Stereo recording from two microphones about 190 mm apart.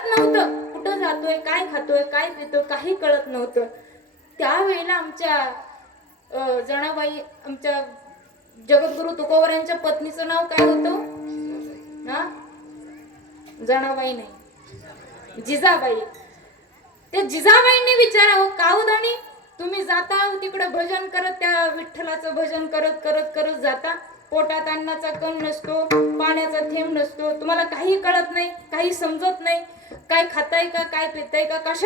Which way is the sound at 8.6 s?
15° left (ahead or behind).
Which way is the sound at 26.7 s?
15° left (ahead or behind).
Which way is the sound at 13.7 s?
15° left (ahead or behind).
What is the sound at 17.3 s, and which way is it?
A woman's voice, 20° left (ahead or behind).